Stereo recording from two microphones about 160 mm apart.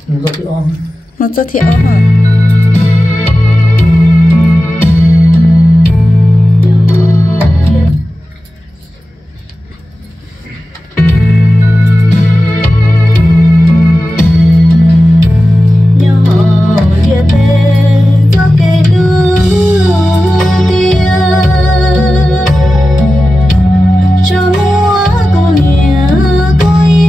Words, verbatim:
Nó cho thì o nó cho thì o hả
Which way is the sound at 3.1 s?
5° left (ahead or behind).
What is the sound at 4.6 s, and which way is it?
Music, 15° left (ahead or behind).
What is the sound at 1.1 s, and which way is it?
Speech, 60° left (ahead or behind).